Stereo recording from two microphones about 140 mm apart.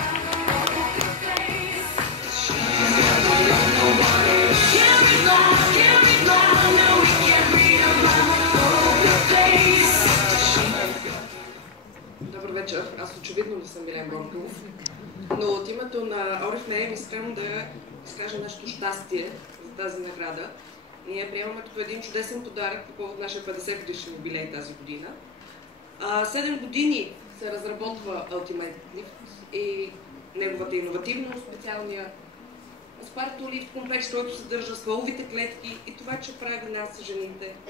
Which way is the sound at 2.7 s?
45° right (ahead or behind).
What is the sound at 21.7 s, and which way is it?
A man's voice, 45° right (ahead or behind).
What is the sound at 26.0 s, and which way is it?
A man's voice, 45° right (ahead or behind).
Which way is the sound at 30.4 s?
40° right (ahead or behind).